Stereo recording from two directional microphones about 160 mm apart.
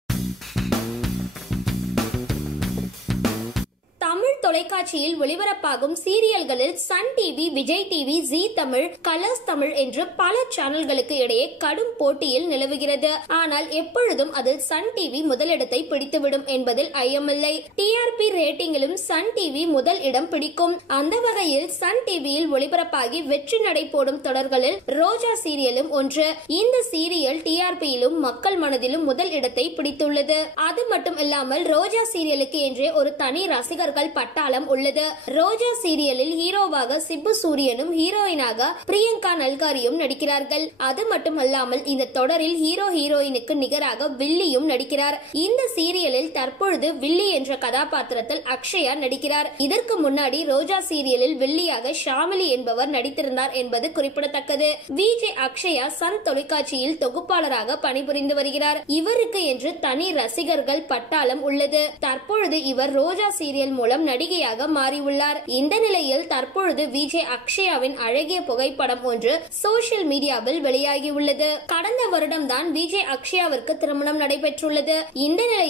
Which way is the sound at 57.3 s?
35° left (ahead or behind).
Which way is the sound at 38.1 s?
30° left (ahead or behind).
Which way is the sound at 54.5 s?
40° left (ahead or behind).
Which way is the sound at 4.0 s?
30° left (ahead or behind).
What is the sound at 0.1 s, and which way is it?
Music, centre (ahead or behind).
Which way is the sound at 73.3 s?
40° left (ahead or behind).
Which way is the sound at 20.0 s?
35° left (ahead or behind).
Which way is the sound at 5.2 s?
40° left (ahead or behind).